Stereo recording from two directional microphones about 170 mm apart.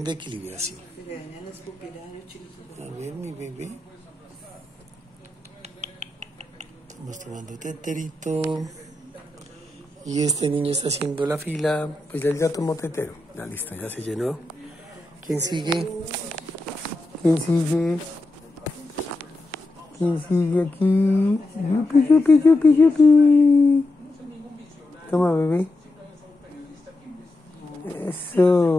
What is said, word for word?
Daqui live assim. A ver, mi bebé. Estamos tomando teterito. Y este niño está haciendo la fila. Pues ya, ya tomó tetero. Ya listo, ya se llenó. ¿Quién sigue? ¿Quién sigue? ¿Quién sigue aquí? Yupi, yupi, yupi, yupi. Toma, bebé. Eso.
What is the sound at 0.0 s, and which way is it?
Speech, 25° right (ahead or behind).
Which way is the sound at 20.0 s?
10° left (ahead or behind).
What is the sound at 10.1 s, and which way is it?
Speech, 20° right (ahead or behind).